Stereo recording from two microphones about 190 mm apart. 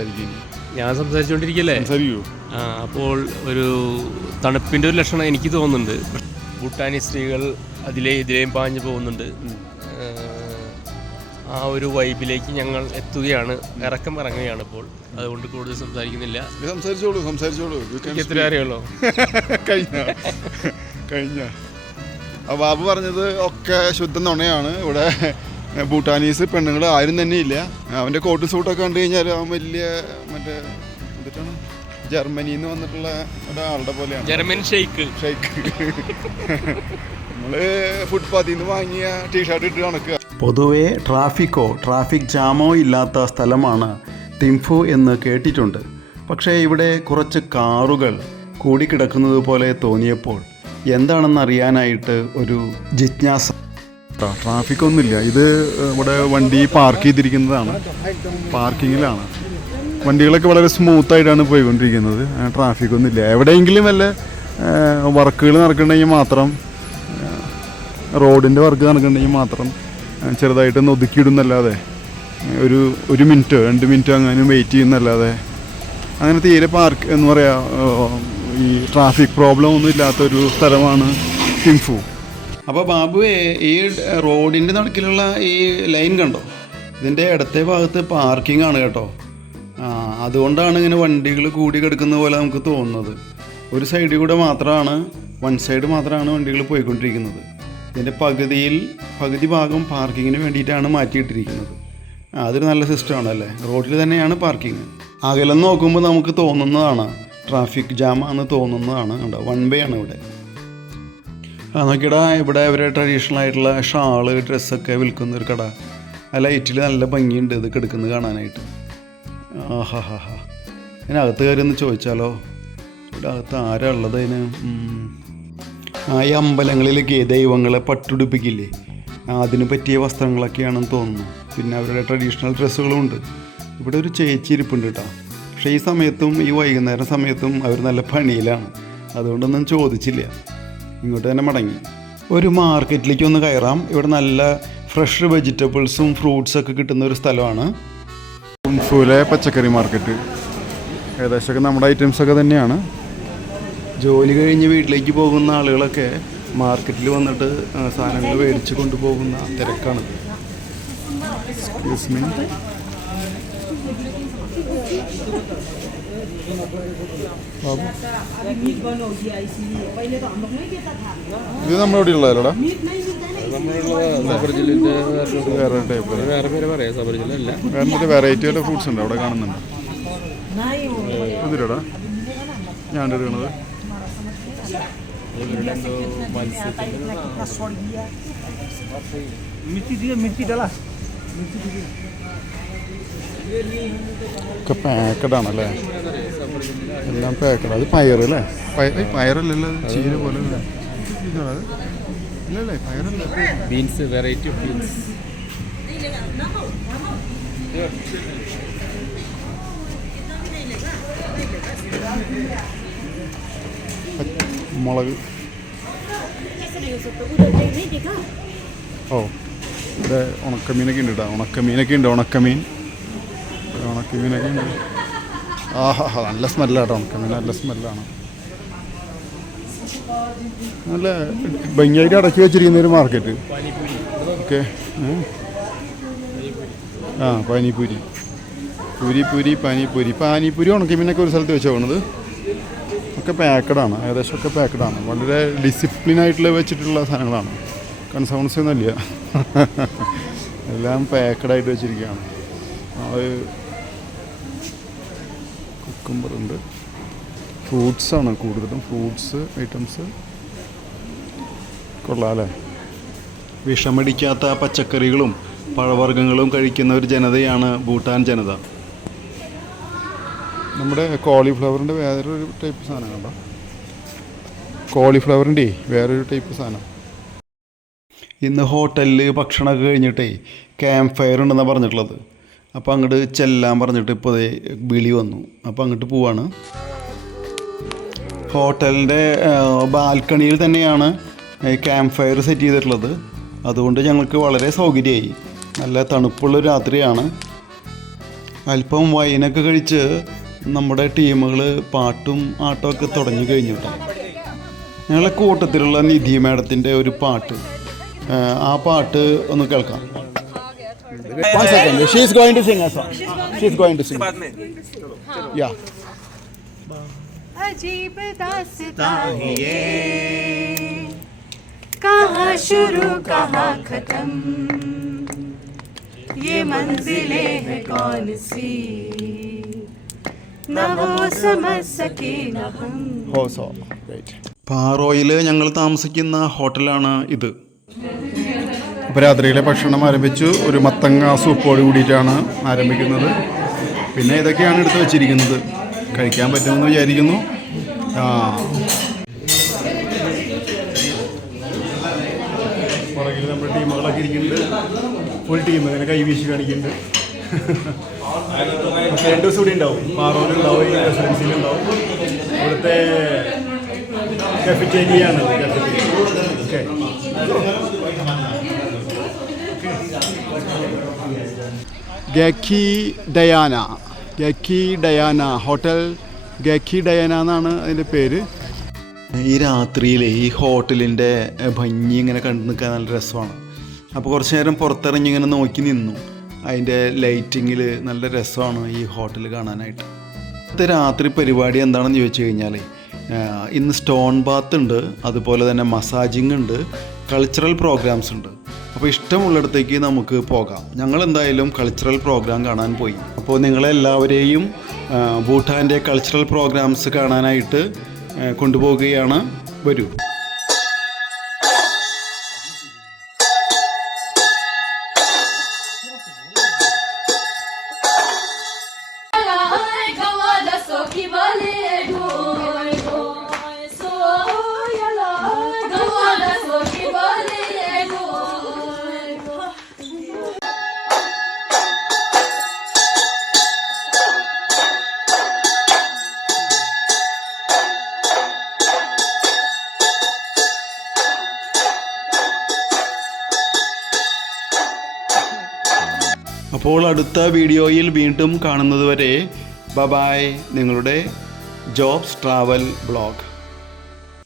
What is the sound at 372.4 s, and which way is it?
Speech, centre (ahead or behind).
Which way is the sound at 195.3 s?
5° left (ahead or behind).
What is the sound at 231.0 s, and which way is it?
Speech, 10° right (ahead or behind).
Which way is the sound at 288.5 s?
15° right (ahead or behind).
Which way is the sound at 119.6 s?
15° right (ahead or behind).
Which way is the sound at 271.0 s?
Centre (ahead or behind).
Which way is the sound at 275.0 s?
Centre (ahead or behind).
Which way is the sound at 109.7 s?
15° right (ahead or behind).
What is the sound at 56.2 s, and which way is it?
A man's voice, centre (ahead or behind).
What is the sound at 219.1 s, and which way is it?
Speech, 5° right (ahead or behind).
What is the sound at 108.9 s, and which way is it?
A man's voice, 15° right (ahead or behind).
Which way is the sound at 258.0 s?
15° right (ahead or behind).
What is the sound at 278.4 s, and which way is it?
Speech, 25° right (ahead or behind).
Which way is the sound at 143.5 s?
20° right (ahead or behind).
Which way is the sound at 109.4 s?
Centre (ahead or behind).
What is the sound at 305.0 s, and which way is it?
Speech, 20° right (ahead or behind).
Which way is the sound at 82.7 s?
15° right (ahead or behind).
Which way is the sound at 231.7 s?
10° left (ahead or behind).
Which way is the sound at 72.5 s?
5° left (ahead or behind).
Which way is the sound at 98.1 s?
15° right (ahead or behind).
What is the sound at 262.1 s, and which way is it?
Speech, 10° right (ahead or behind).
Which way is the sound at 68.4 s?
20° left (ahead or behind).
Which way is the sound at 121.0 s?
15° right (ahead or behind).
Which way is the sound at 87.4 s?
15° right (ahead or behind).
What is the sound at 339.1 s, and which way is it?
A man's voice, centre (ahead or behind).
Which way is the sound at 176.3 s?
65° left (ahead or behind).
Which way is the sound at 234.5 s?
5° left (ahead or behind).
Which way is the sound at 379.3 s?
20° right (ahead or behind).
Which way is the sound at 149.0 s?
Centre (ahead or behind).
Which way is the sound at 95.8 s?
10° right (ahead or behind).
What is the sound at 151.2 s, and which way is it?
Speech, 10° left (ahead or behind).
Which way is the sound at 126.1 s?
20° right (ahead or behind).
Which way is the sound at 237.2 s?
Centre (ahead or behind).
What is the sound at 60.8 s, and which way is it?
Speech, 5° left (ahead or behind).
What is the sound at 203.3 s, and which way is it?
Speech, 60° left (ahead or behind).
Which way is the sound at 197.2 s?
25° left (ahead or behind).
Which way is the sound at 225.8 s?
5° right (ahead or behind).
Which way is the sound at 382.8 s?
15° right (ahead or behind).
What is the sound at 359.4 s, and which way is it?
Speech, 5° right (ahead or behind).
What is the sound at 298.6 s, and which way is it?
Speech, 20° right (ahead or behind).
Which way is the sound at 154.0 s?
25° right (ahead or behind).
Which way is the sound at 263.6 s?
20° right (ahead or behind).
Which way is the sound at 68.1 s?
5° left (ahead or behind).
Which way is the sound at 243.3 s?
10° left (ahead or behind).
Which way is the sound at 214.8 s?
5° right (ahead or behind).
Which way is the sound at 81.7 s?
5° left (ahead or behind).